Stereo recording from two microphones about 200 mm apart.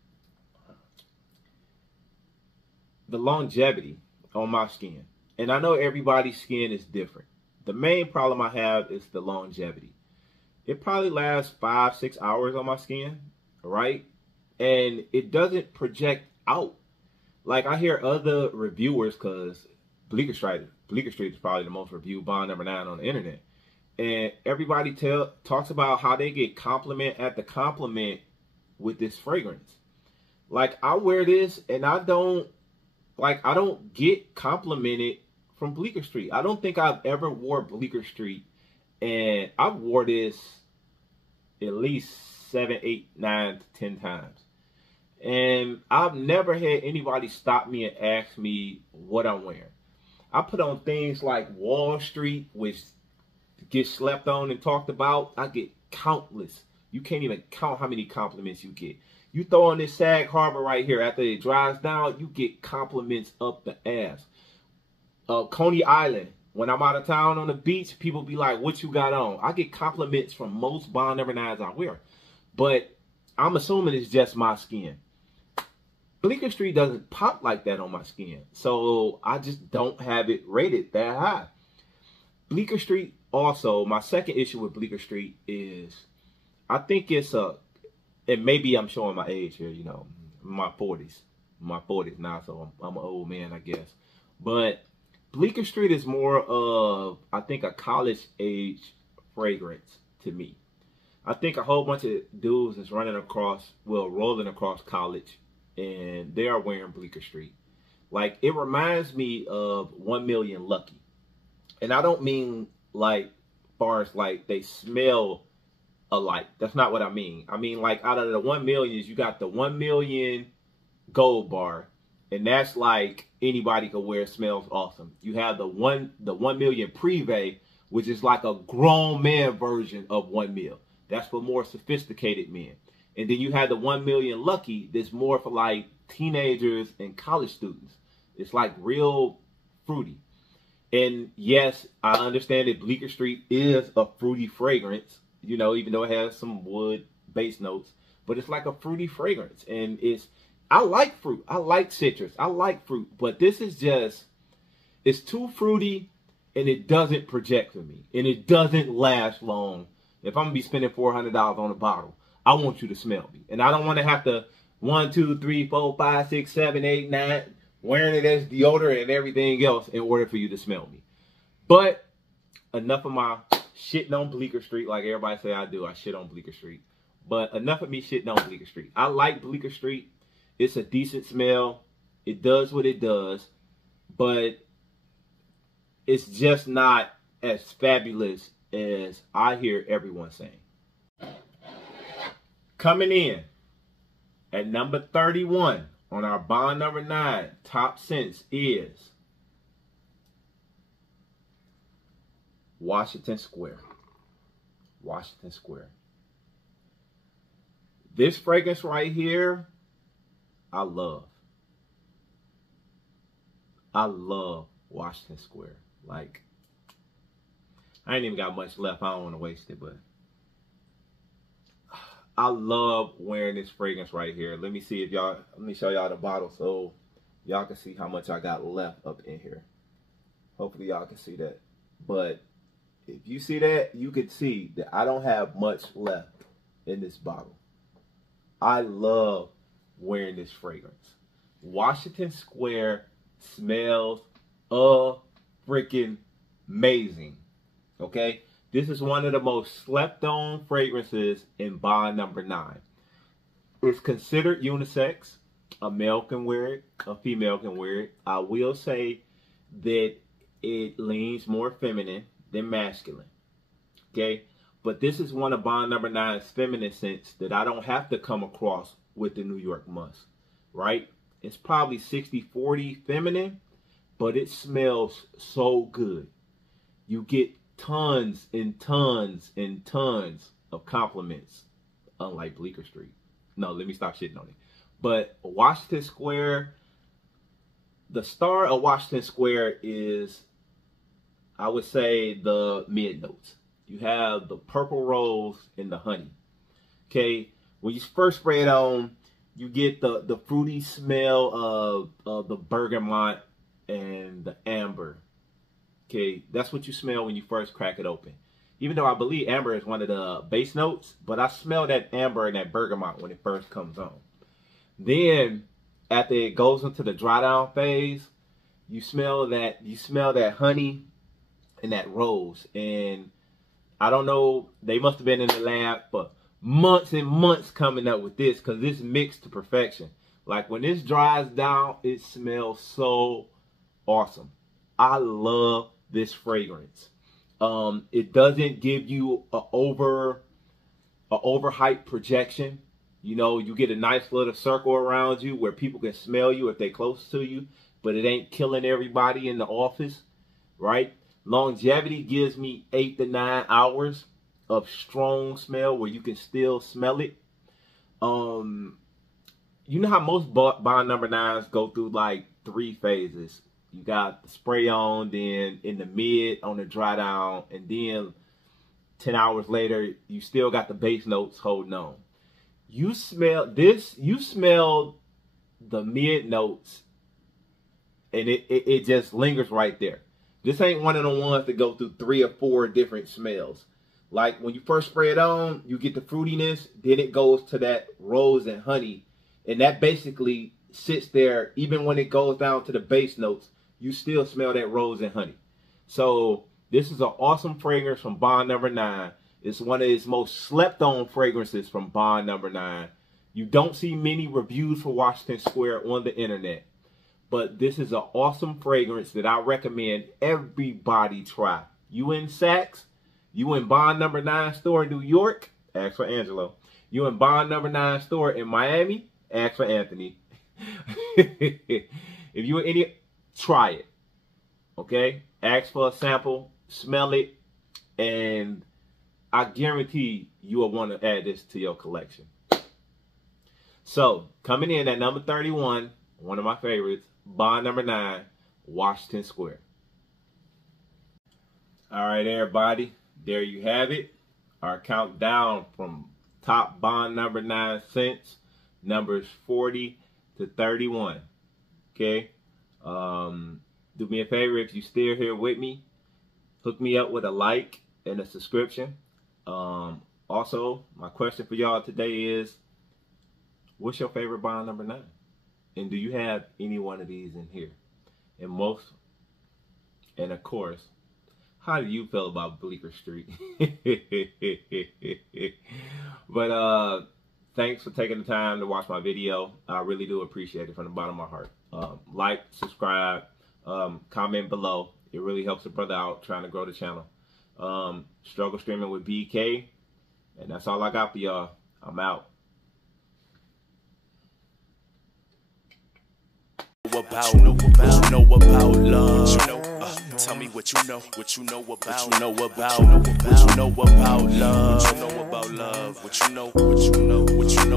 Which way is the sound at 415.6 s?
5° left (ahead or behind).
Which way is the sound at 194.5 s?
Centre (ahead or behind).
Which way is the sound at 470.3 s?
Centre (ahead or behind).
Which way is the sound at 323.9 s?
10° left (ahead or behind).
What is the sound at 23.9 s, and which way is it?
Speech, 5° left (ahead or behind).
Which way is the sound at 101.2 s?
Centre (ahead or behind).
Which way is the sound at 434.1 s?
5° left (ahead or behind).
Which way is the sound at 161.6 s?
5° left (ahead or behind).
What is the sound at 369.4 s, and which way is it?
Speech, 10° left (ahead or behind).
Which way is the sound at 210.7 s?
5° left (ahead or behind).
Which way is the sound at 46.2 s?
5° left (ahead or behind).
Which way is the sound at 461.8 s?
5° left (ahead or behind).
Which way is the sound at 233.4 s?
10° left (ahead or behind).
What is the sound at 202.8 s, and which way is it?
Speech, centre (ahead or behind).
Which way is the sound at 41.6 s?
5° left (ahead or behind).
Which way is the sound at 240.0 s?
5° left (ahead or behind).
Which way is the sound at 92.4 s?
5° left (ahead or behind).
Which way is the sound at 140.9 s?
Centre (ahead or behind).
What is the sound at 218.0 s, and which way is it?
Speech, centre (ahead or behind).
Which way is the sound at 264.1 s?
5° left (ahead or behind).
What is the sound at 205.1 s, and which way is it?
Speech, centre (ahead or behind).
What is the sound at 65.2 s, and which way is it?
Speech, centre (ahead or behind).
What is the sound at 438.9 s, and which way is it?
Speech, 5° left (ahead or behind).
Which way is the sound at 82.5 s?
5° left (ahead or behind).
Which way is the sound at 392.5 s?
5° left (ahead or behind).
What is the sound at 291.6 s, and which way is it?
Speech, 5° left (ahead or behind).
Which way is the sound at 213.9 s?
5° left (ahead or behind).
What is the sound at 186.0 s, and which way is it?
Speech, 5° left (ahead or behind).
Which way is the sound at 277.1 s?
5° left (ahead or behind).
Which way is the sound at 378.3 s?
10° left (ahead or behind).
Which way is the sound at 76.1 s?
5° left (ahead or behind).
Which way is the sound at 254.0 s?
5° left (ahead or behind).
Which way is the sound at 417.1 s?
5° left (ahead or behind).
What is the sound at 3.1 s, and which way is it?
Speech, 5° left (ahead or behind).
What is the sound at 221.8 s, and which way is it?
Speech, 5° left (ahead or behind).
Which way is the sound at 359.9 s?
5° left (ahead or behind).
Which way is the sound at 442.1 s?
5° left (ahead or behind).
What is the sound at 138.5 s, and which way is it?
Speech, 5° left (ahead or behind).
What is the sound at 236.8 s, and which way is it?
Speech, 20° left (ahead or behind).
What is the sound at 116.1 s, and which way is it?
Speech, centre (ahead or behind).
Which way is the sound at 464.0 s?
5° left (ahead or behind).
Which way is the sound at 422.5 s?
5° left (ahead or behind).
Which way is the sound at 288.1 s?
5° left (ahead or behind).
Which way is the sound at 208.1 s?
5° left (ahead or behind).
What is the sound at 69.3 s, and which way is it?
Speech, 5° left (ahead or behind).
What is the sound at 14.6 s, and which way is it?
Speech, centre (ahead or behind).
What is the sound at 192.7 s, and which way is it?
Speech, centre (ahead or behind).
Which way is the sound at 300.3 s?
10° left (ahead or behind).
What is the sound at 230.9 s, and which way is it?
Speech, 25° left (ahead or behind).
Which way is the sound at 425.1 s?
5° left (ahead or behind).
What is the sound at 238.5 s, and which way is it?
Speech, 20° left (ahead or behind).